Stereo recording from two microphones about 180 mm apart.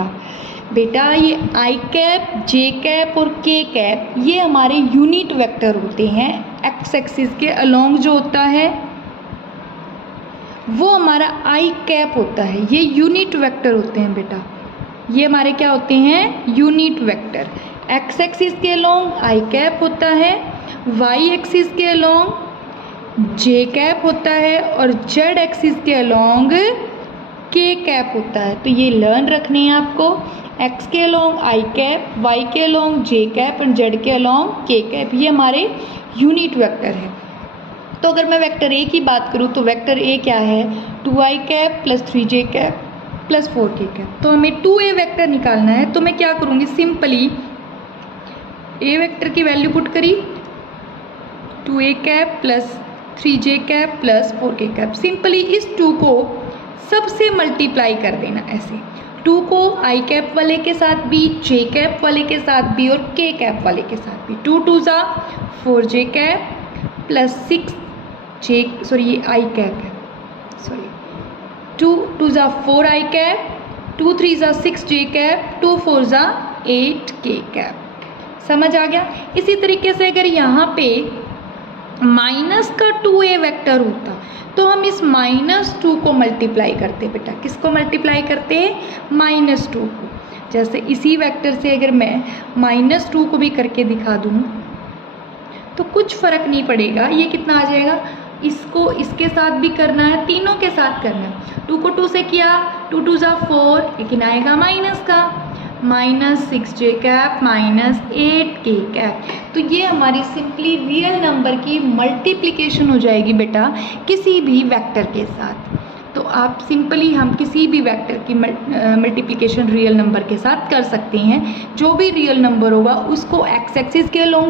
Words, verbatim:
बेटा ये आई कैप, जे कैप और के कैप ये हमारे यूनिट वेक्टर होते हैं। एक्स एक्सिस के अलोंग जो होता है वो हमारा आई कैप होता है, ये यूनिट वेक्टर होते हैं बेटा। ये हमारे क्या होते हैं? Unit vector. एक्स एक्सिस के अलोंग आई कैप होता है, वाई एक्सिस के अलोंग जे कैप होता है और जेड एक्सिस के अलोंग के कैप होता है। तो ये लर्न रखने हैं आपको। एक्स के अलोंग आई कैप, वाई के अलोंग जे कैप और जेड के अलोंग के कैप, ये हमारे यूनिट वेक्टर है। तो अगर मैं वेक्टर ए की बात करूँ तो वेक्टर ए क्या है? To I cap plus three J cap plus four के कैप। तो हमें टू ए वेक्टर निकालना है, तो मैं क्या करूँगी? सिंपली ए वेक्टर की वैल्यू पुट करी, to A cap plus three J cap plus four के कैप। सिंपली इस टू को सबसे मल्टीप्लाई कर देना ऐसे, टू को आई कैप वाले के साथ भी, जे कैप वाले के साथ भी और के कैप वाले के साथ भी। टू टू ज़ा फोर जे कैप प्लस सिक्स जे सॉरी ये आई कैप है सॉरी टू टू ज़ा four I cap, to three ज़ा six J cap, to four ज़ा एट के कैप। समझ आ गया? इसी तरीके से अगर यहाँ पे माइनस का टू ए वेक्टर होता तो हम इस माइनस टू को मल्टीप्लाई करते बेटा। किसको मल्टीप्लाई करते हैं? माइनस टू को। जैसे इसी वेक्टर से अगर मैं माइनस टू को भी करके दिखा दूँ तो कुछ फ़र्क नहीं पड़ेगा। ये कितना आ जाएगा? इसको इसके साथ भी करना है, तीनों के साथ करना है। टू को टू से किया, टू टू ज़ा फोर, लेकिन आएगा माइनस का, माइनस सिक्स जे कैप माइनस एट के कैप। तो ये हमारी सिंपली रियल नंबर की मल्टीप्लिकेशन हो जाएगी बेटा किसी भी वेक्टर के साथ। तो आप सिंपली हम किसी भी वेक्टर की मल्टीप्लिकेशन रियल नंबर के साथ कर सकते हैं। जो भी रियल नंबर होगा उसको एक्स एक्सिस के अलोंग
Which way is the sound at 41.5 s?
40° right (ahead or behind).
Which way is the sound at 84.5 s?
60° right (ahead or behind).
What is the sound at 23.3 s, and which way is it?
A woman's voice, 60° right (ahead or behind).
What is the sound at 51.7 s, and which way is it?
A woman's voice, 60° right (ahead or behind).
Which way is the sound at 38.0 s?
50° right (ahead or behind).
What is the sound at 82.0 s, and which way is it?
A woman's voice, 60° right (ahead or behind).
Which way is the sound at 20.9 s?
55° right (ahead or behind).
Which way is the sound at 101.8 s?
85° right.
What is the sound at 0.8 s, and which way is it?
A woman's voice, 45° right (ahead or behind).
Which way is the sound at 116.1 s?
75° right (ahead or behind).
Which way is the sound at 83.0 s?
65° right (ahead or behind).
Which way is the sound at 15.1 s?
55° right (ahead or behind).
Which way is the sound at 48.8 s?
55° right (ahead or behind).